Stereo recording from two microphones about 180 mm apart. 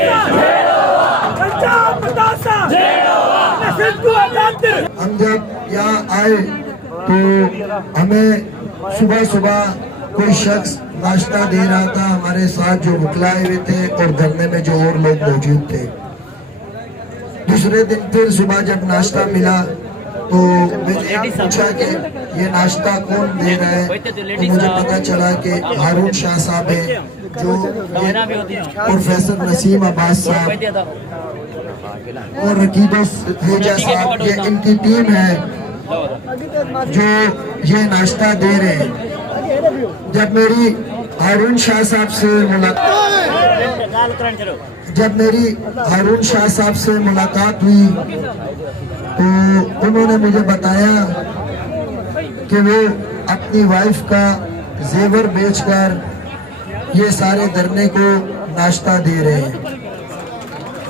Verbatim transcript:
हम जब यहाँ आए तो हमें सुबह सुबह कोई शख्स नाश्ता दे रहा था हमारे साथ जो मुकलाए हुए थे और धरने में जो और लोग मौजूद थे। दूसरे दिन फिर सुबह जब नाश्ता मिला तो मैंने पूछा कि ये नाश्ता कौन दे रहा है, तो मुझे पता चला कि हारून शाह साहब है, जो प्रोफेसर नसीम अब्बास साहब और रकीबो हेजा साहब, ये इनकी टीम है जो ये नाश्ता दे रहे हैं। जब मेरी हारून शाह साहब से मुलाकात जब मेरी हारून शाह साहब से मुलाकात हुई तो उन्होंने मुझे बताया कि वो अपनी वाइफ का जेवर बेचकर ये सारे धरने को नाश्ता दे रहे हैं।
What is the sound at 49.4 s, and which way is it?
A man's voice, 60° left (ahead or behind).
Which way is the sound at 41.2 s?
65° left (ahead or behind).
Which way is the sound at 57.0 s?
60° left (ahead or behind).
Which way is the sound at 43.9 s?
45° left (ahead or behind).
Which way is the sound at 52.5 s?
60° left (ahead or behind).